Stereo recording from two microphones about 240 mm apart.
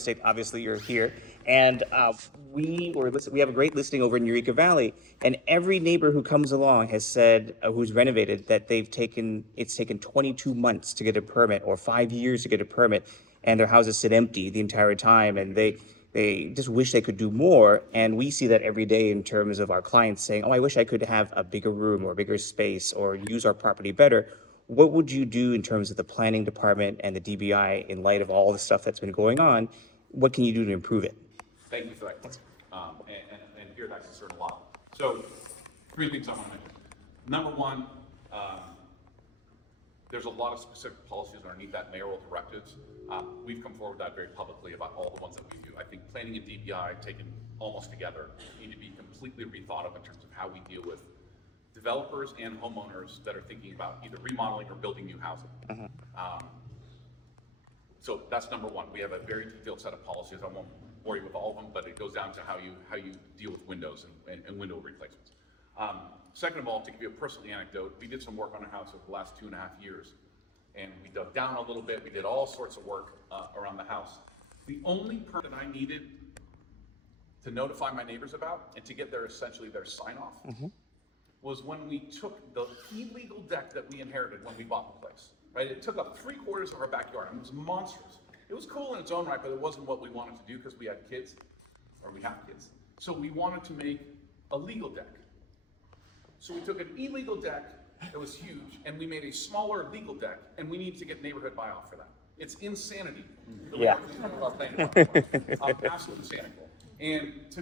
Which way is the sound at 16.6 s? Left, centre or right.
Right.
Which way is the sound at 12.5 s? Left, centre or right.
Right.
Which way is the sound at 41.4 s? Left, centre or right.
Right.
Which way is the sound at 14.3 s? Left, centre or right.
Right.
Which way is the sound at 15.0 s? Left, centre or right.
Right.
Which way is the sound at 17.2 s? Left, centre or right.
Right.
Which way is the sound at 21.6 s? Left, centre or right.
Right.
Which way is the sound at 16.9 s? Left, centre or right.
Right.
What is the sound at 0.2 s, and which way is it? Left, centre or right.
Speech, right.